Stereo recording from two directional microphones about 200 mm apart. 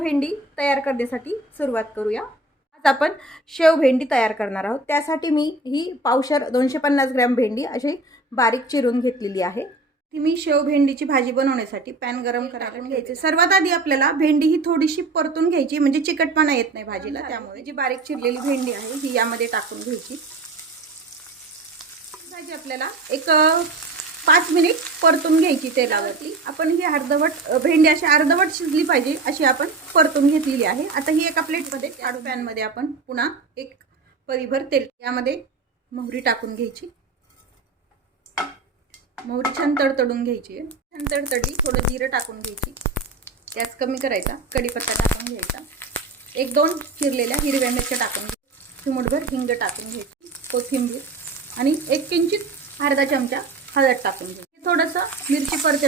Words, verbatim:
भेंडी तयार करण्यासाठी सुरुवात करूया। आज आपण शेव भेंडी तयार करणार आहोत। त्यासाठी मी ही पावशर दोनशे पन्नास ग्रॅम भेंडी अशी बारीक चिरून घेतलेली आहे। ती मी शेव भेंडीची भाजी बनवण्यासाठी पॅन गरम करायला घ्यायचे। सर्वात आधी आपल्याला भेंडी ही थोडीशी परतून घ्यायची, म्हणजे चिकटपणा येत नाही भाजीला, त्यामुळे जी बारीक चिरलेली भेंडी आहे ही यामध्ये टाकून घ्यायची। भाजी आपल्याला एक पाच मिनिट परतून घ्यायची तेलावरती। आपण ही अर्धवट भेंडी अशी अर्धवट शिजली पाहिजे अशी आपण परतून घेतलेली आहे। आता ही एका प्लेटमध्ये काढून पॅनमध्ये आपण पुन्हा एक परीभर तेल, यामध्ये मोहरी टाकून घ्यायची। मोहरी छान तडतडून घ्यायची आहे। छान तडतडली, थोडं जिरं टाकून घ्यायची, गॅस कमी करायचा, कढीपत्ता टाकून घ्यायचा, एक दोन चिरलेल्या हिरव्या मिरच्या टाकून घ्यायची, चिमूटभर हिंग टाकून घ्यायची, कोथिंबीर आणि एक किंचित अर्धा चमचा हळद टाकून घ्यायची। थोडंसं मिरची परत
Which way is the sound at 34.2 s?
50° right (ahead or behind).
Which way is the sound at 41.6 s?
45° right (ahead or behind).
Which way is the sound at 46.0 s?
45° right (ahead or behind).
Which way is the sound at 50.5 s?
70° right (ahead or behind).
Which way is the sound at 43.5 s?
45° right (ahead or behind).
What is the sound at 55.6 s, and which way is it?
Speech, 45° right (ahead or behind).